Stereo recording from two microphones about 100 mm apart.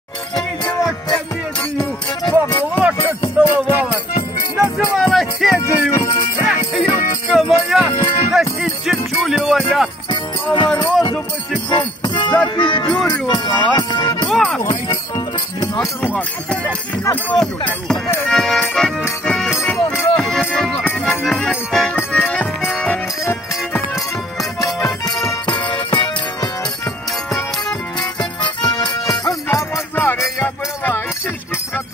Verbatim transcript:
Видела комедию, баба лошадь целовала, называла Федею. Эх, Ютка моя, на синчичулевая, а морозу босиком запиндюривала, а? О! Не надо ругаться. Не надо ругаться. На базаре я была, сиськи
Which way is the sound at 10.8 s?
45° left (ahead or behind).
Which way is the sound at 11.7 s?
50° left (ahead or behind).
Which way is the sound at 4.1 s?
30° left (ahead or behind).